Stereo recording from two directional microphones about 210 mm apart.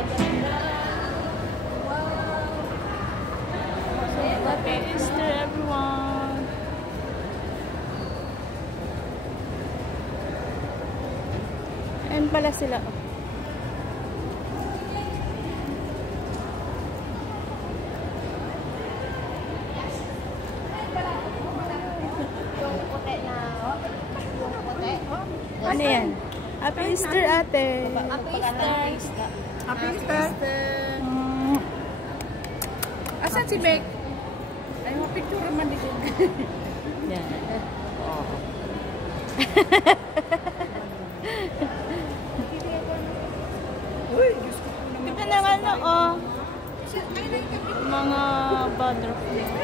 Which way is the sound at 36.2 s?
45° right (ahead or behind).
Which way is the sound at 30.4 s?
50° right (ahead or behind).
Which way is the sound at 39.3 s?
Centre (ahead or behind).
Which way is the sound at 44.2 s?
45° left (ahead or behind).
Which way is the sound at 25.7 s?
10° left (ahead or behind).